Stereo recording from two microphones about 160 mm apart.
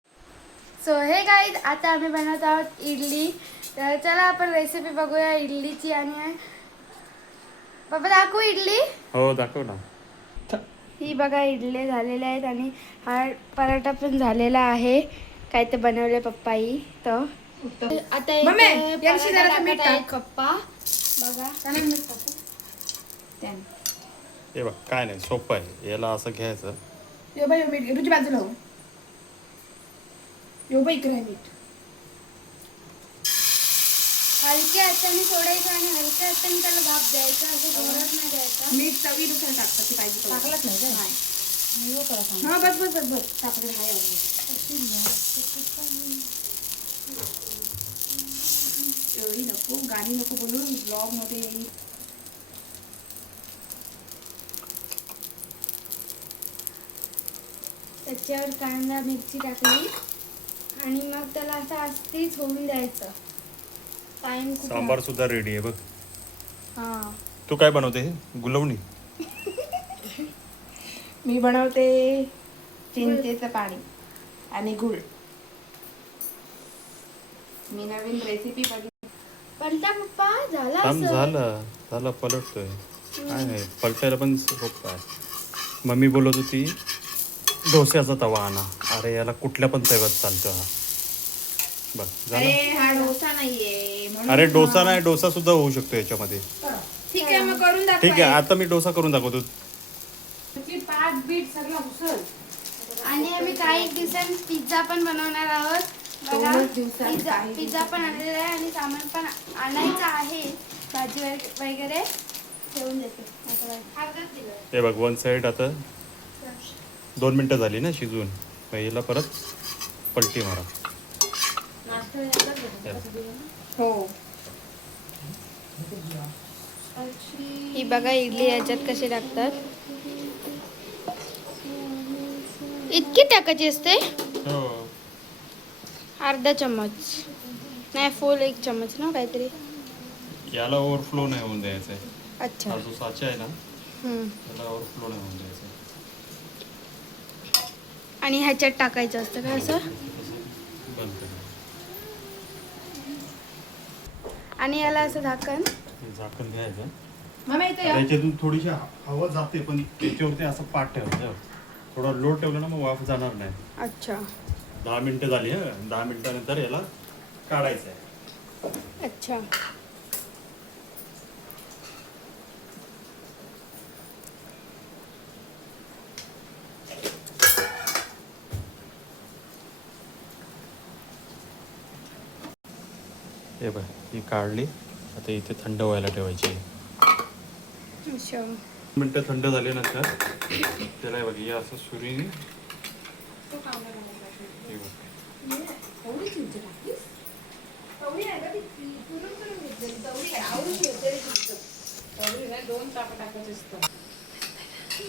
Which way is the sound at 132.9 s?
5° right (ahead or behind).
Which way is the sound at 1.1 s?
25° right (ahead or behind).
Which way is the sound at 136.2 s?
5° right (ahead or behind).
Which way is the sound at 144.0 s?
20° right (ahead or behind).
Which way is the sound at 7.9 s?
20° right (ahead or behind).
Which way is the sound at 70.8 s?
30° left (ahead or behind).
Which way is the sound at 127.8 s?
Centre (ahead or behind).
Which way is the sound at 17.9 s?
35° left (ahead or behind).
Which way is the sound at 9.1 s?
20° left (ahead or behind).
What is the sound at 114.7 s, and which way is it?
Speech, 10° right (ahead or behind).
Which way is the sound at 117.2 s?
10° left (ahead or behind).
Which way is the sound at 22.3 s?
15° right (ahead or behind).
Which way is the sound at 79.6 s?
40° left (ahead or behind).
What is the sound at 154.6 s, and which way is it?
A woman's voice, centre (ahead or behind).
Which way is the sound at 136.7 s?
5° right (ahead or behind).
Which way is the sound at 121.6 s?
5° right (ahead or behind).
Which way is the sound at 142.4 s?
15° right (ahead or behind).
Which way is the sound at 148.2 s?
10° right (ahead or behind).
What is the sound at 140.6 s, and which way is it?
Speech, 35° left (ahead or behind).